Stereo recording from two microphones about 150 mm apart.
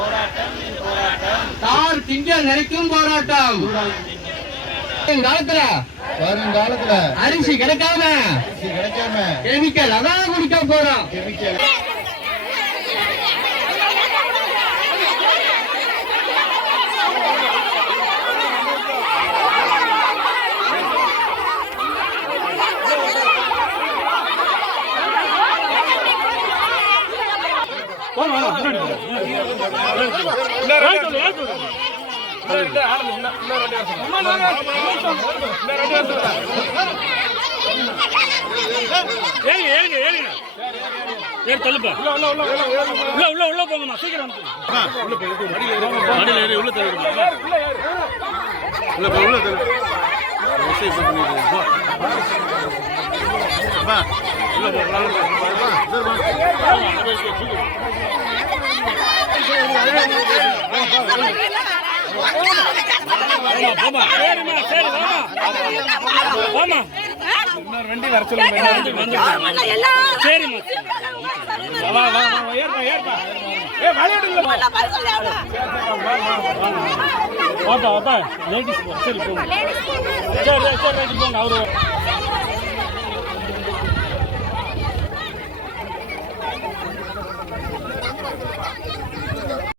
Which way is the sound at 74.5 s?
10° right (ahead or behind).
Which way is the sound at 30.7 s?
5° right (ahead or behind).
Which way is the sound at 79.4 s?
5° right (ahead or behind).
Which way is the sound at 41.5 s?
65° right (ahead or behind).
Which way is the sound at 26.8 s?
35° left (ahead or behind).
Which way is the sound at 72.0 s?
40° right (ahead or behind).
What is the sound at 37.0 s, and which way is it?
Chatter, 60° right (ahead or behind).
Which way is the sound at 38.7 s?
55° right (ahead or behind).